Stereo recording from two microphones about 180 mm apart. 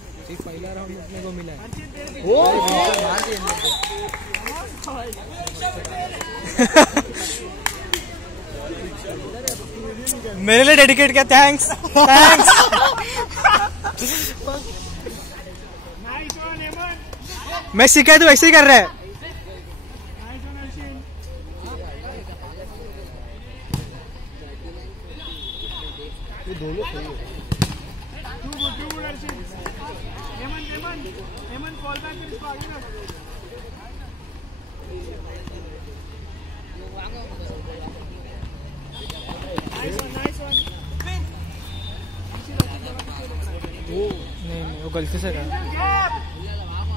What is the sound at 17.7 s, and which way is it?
Speech, 15° right (ahead or behind).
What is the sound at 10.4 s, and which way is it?
Speech, 5° right (ahead or behind).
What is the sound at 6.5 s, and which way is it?
Speech, 10° right (ahead or behind).